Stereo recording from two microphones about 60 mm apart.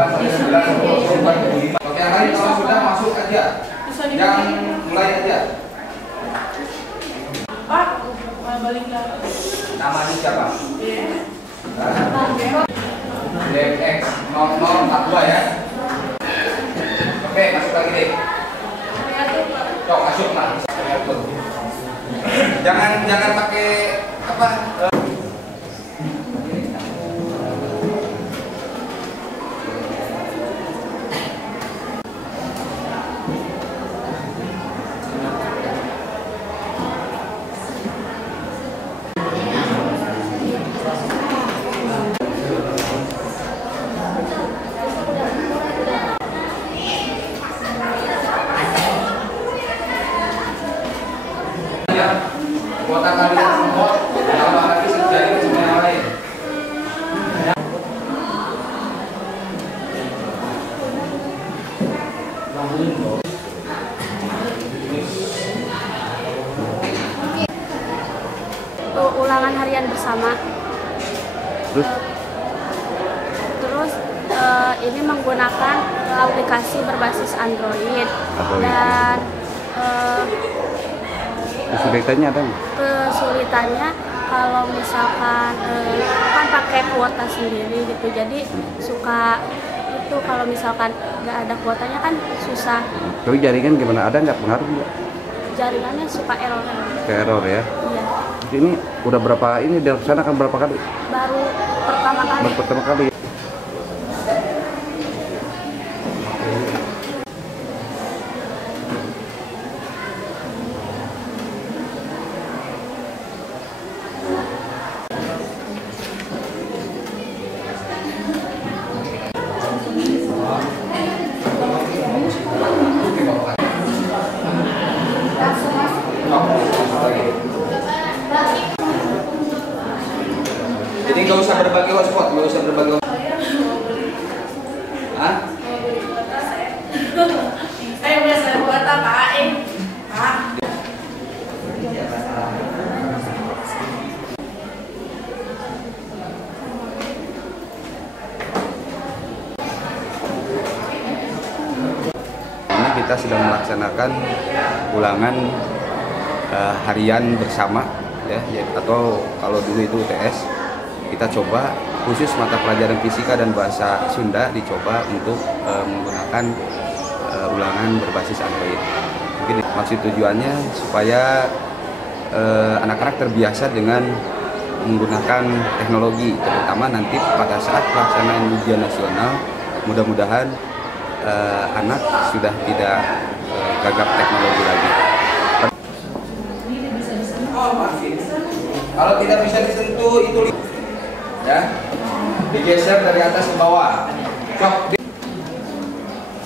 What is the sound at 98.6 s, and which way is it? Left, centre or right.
A man's voice, right.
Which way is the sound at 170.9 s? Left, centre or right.
Centre.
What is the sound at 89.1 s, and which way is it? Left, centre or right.
A woman's voice, centre.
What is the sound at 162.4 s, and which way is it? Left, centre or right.
Speech, centre.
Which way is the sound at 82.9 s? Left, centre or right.
Centre.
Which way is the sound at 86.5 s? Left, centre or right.
Centre.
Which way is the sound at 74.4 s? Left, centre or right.
Centre.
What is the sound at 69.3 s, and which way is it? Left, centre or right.
A woman's voice, centre.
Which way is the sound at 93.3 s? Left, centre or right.
Centre.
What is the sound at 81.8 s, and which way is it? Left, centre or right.
Speech, centre.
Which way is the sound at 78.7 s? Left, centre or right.
Centre.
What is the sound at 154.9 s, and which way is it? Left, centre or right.
Speech, centre.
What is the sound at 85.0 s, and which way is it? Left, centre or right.
Music, centre.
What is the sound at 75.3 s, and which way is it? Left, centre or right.
A woman's voice, centre.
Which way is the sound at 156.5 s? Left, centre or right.
Centre.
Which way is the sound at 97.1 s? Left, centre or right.
Centre.